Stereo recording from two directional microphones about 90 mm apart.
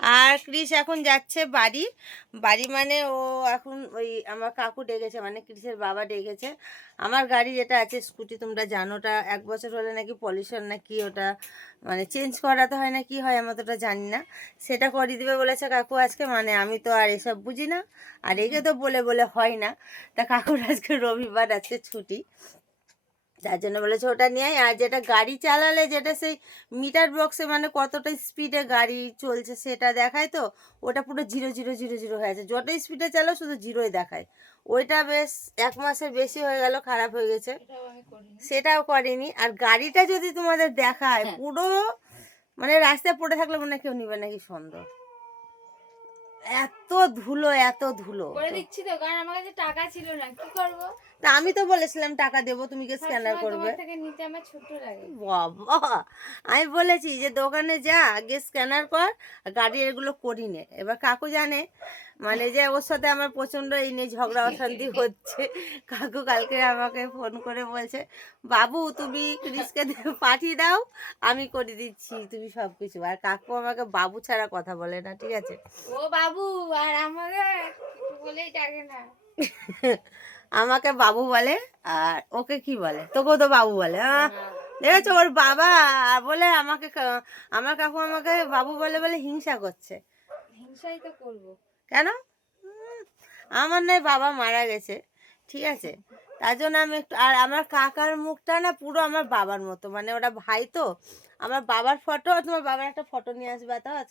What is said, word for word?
আর Chris এখন যাচ্ছে বাড়ি বাড়ি মানে ও এখন ওই আমার কাকু ডেকেছে, মানে ক্রিসের বাবা ডেকেছে। আমার গাড়ি যেটা আছে স্কুটি, তোমরা জানো, ওটা এক বছর হলে নাকি পলিউশন না কি ওটা মানে চেঞ্জ করাতে হয় না কি হয়, আমার তো ওটা জানি না, সেটা করিয়ে দেবে বলেছে কাকু আজকে। মানে আমি তো আর এসব বুঝি না, আর একে তো বলে বলে হয় না। তা কাকুর আজকে রবিবার, আজকে ছুটি, যার জন্য বলেছে ওটা নিয়ে। আর যেটা গাড়ি চালালে যেটা সেই মিটার বক্সে মানে কতটা স্পিডে গাড়ি চলছে সেটা দেখায়, তো ওটা পুরো জিরো জিরো জিরো জিরো হয়ে আছে, যত স্পিডে চালাও শুধু জিরোই দেখায়। ওইটা বেশ এক মাসের বেশি হয়ে গেল, খারাপ হয়ে গেছে, সেটাও করেনি। আর গাড়িটা যদি তোমাদের দেখায় পুরো মানে রাস্তায় পড়ে থাকলে মনে কেউ নিবে নাকি সন্দেহ, এত ধুলো এত ধুলো করে দিচ্ছি তো, কারণ আমার কাছে টাকা ছিল না, কি করব। তা আমি তো বলেছিলাম টাকা দেবো, তুমি কি স্ক্যানার করবে? তোমার থেকে নিতে আমার ছোট লাগে বাবা। আমি বলেছি যে দোকানে যা আগে স্ক্যানার কর, গাড়ির এগুলো করি নে। এবার কাকু জানে মানে যে ওর সাথে আমার প্রচণ্ড এই নিয়ে ঝগড়া অশান্তি হচ্ছে। কাকু কালকে আমাকে ফোন করে বলছে, বাবু তুমি ক্রিসকে পাঠিয়ে দাও, আমি করে দিচ্ছি তুমি সব কিছু। আর কাকু আমাকে বাবু ছাড়া কথা বলে না, ঠিক আছে? ও বাবু, আর আমাকে বলেই ডাকে না। আমাকে বাবু বলে, আর ওকে কি বলে? তোকেও তো বাবু বলে। হ্যাঁ দেখেছো, ওর বাবা বলে আমাকে, আমার কাকু আমাকে বাবু বলে বলে হিংসা করছে। হিংসাই তো করবো কেন? আমার নয় বাবা মারা গেছে, ঠিক আছে, তার জন্য আমি একটু। আর আমার কাকার মুখটা না পুরো আমার বাবার মতো, মানে ওরা ভাই তো। আমার বাবার ফটো, তোমার বাবার একটা ফটো নিয়ে আসবে তো,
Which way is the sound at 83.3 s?
20° left (ahead or behind).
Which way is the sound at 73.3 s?
25° left (ahead or behind).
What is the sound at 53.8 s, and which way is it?
A woman's voice, 60° left (ahead or behind).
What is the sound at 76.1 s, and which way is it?
Child singing, 45° left (ahead or behind).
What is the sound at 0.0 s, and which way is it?
A woman's voice, 5° left (ahead or behind).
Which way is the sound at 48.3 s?
65° left (ahead or behind).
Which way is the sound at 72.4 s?
35° left (ahead or behind).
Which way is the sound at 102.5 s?
35° left (ahead or behind).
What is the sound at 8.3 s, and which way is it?
Speech, 40° left (ahead or behind).